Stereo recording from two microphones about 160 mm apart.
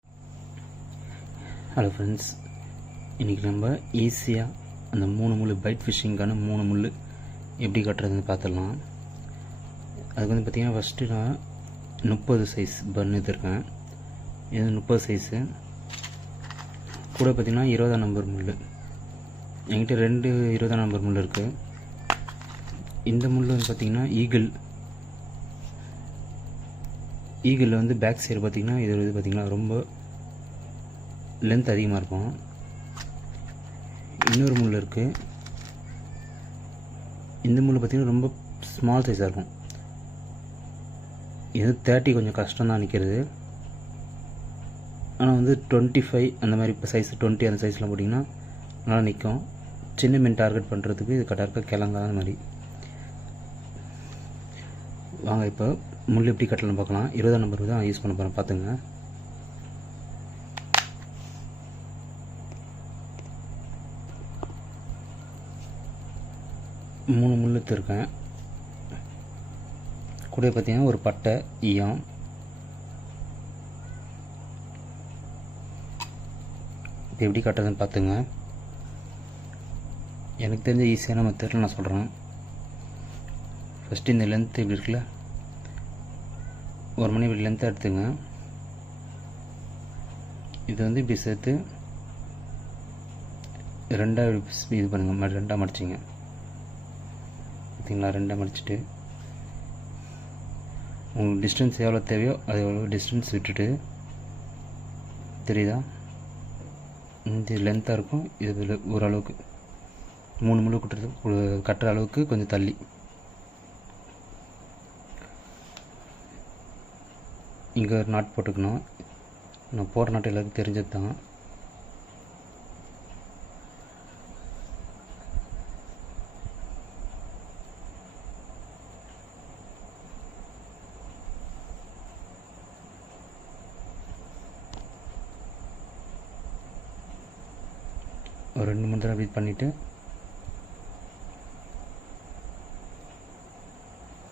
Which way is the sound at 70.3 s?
10° right (ahead or behind).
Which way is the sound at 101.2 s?
10° right (ahead or behind).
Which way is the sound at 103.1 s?
10° right (ahead or behind).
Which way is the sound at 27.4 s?
15° right (ahead or behind).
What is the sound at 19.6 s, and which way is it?
Speech, 10° right (ahead or behind).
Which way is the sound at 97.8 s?
10° right (ahead or behind).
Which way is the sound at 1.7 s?
15° right (ahead or behind).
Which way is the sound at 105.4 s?
10° right (ahead or behind).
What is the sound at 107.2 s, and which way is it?
Speech, 10° right (ahead or behind).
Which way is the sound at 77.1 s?
15° right (ahead or behind).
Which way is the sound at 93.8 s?
10° right (ahead or behind).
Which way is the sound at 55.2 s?
15° right (ahead or behind).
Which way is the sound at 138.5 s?
10° right (ahead or behind).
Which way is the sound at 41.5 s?
15° right (ahead or behind).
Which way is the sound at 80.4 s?
10° right (ahead or behind).